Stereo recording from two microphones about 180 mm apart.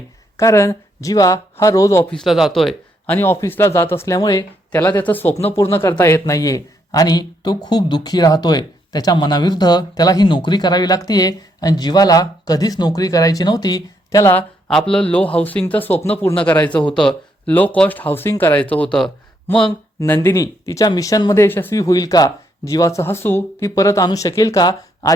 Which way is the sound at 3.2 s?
10° left (ahead or behind).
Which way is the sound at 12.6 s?
20° left (ahead or behind).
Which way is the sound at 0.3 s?
15° left (ahead or behind).